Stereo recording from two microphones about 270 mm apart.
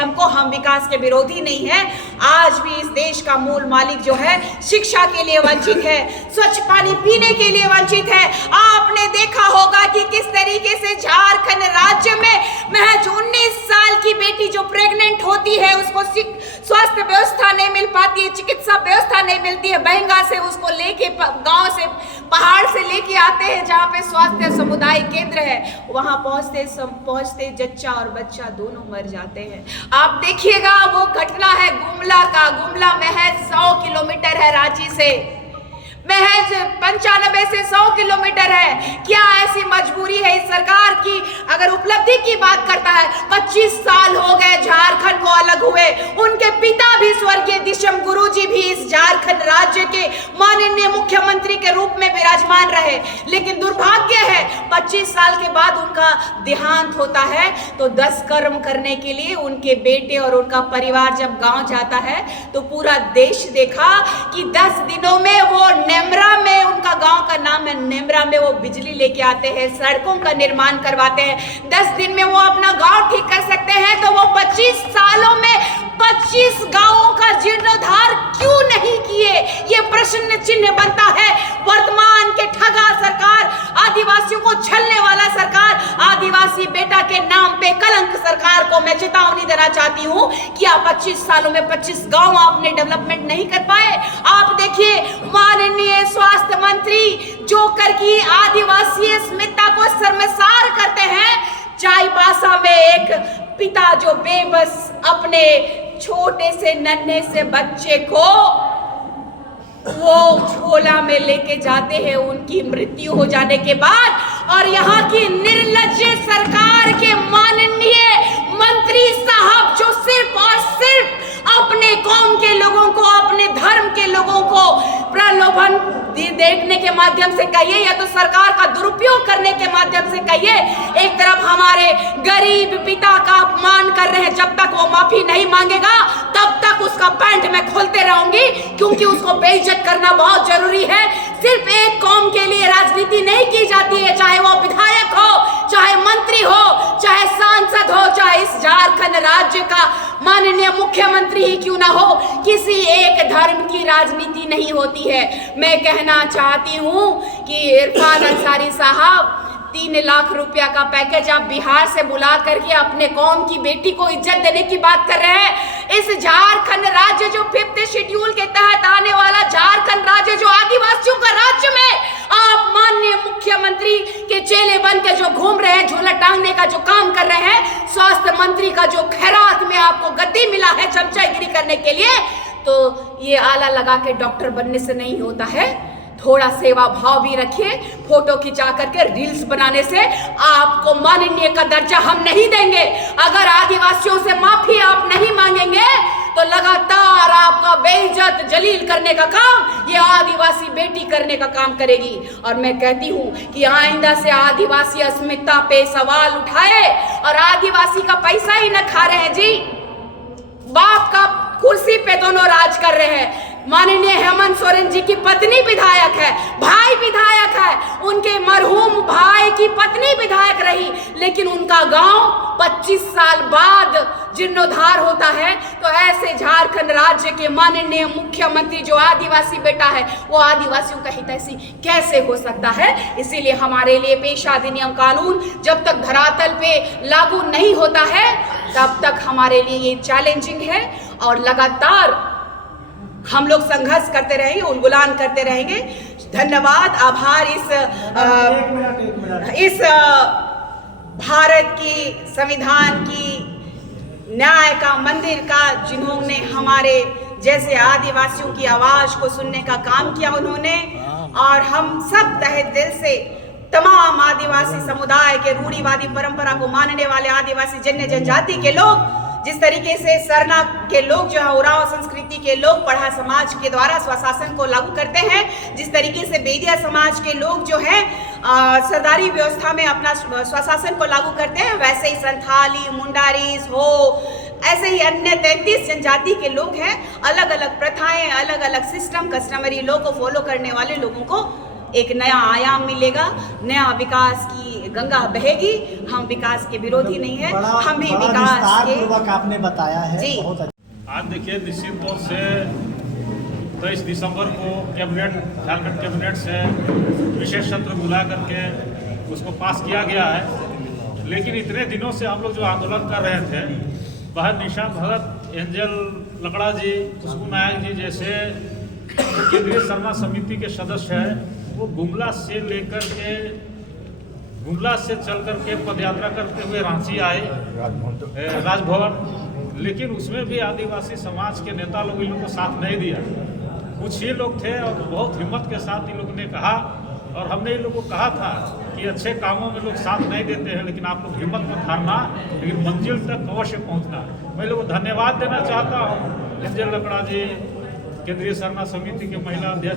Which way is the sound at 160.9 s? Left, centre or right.
Centre.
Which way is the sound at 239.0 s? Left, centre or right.
Centre.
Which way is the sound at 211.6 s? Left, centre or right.
Centre.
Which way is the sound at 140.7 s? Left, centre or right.
Centre.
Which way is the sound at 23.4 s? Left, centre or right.
Centre.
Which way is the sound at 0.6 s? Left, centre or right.
Centre.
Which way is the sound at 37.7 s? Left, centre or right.
Centre.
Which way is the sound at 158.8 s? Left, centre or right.
Centre.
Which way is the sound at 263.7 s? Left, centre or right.
Centre.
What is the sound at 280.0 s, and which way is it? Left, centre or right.
A woman's voice, centre.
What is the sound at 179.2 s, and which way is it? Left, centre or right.
A woman's voice, centre.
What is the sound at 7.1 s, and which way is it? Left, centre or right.
A woman's voice, centre.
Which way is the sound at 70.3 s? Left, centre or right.
Centre.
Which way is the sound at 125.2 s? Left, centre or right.
Centre.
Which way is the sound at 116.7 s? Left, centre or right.
Centre.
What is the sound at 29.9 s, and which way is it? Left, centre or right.
A woman's voice, centre.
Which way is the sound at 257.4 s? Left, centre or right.
Centre.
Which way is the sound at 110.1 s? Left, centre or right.
Centre.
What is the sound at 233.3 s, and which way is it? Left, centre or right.
A woman's voice, centre.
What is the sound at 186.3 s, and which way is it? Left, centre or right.
A woman's voice, centre.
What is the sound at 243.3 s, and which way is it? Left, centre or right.
A woman's voice, centre.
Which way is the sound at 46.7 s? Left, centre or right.
Centre.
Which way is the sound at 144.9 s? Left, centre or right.
Centre.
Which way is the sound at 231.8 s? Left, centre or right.
Centre.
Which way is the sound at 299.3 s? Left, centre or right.
Centre.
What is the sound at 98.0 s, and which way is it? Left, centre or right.
A woman's voice, centre.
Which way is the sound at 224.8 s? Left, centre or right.
Centre.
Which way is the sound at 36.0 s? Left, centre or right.
Centre.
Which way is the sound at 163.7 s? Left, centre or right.
Centre.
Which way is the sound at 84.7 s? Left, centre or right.
Centre.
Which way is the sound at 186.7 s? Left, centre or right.
Centre.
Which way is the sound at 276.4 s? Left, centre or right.
Centre.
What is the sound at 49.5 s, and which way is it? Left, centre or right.
A woman's voice, centre.